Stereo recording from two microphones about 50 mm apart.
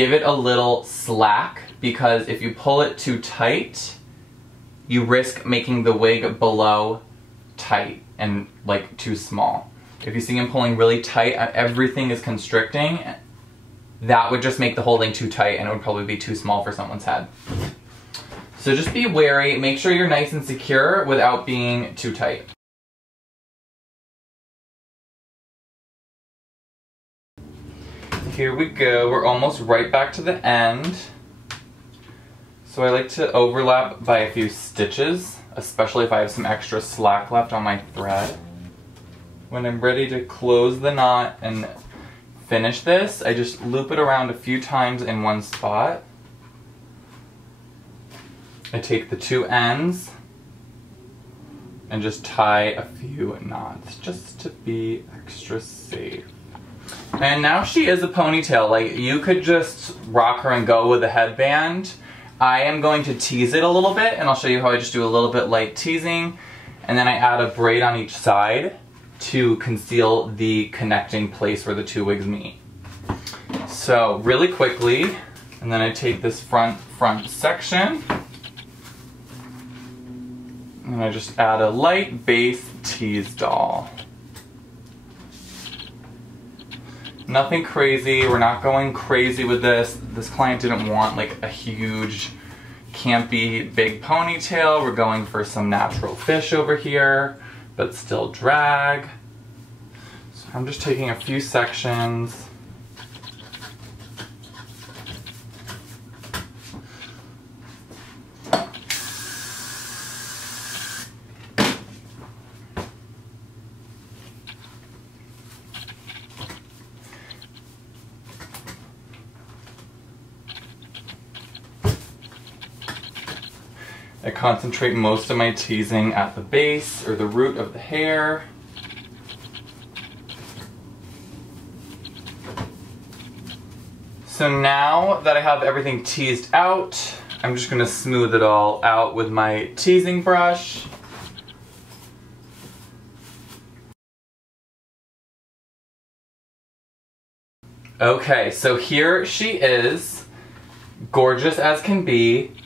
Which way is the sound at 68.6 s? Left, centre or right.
Centre.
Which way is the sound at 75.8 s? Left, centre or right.
Centre.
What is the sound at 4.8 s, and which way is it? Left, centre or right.
Speech, centre.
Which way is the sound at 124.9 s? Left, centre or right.
Centre.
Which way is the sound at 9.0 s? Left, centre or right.
Centre.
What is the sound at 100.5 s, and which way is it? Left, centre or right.
Speech, centre.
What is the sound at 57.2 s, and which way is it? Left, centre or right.
Speech, centre.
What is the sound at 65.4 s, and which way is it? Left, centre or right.
A man's voice, centre.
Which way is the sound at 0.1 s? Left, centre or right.
Centre.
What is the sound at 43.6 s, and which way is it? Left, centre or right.
Speech, centre.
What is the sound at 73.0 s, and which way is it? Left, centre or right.
Drawer open or close, centre.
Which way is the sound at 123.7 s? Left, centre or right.
Centre.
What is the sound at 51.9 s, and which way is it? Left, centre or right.
Speech, centre.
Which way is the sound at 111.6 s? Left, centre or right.
Centre.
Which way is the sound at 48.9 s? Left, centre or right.
Centre.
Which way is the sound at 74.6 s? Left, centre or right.
Centre.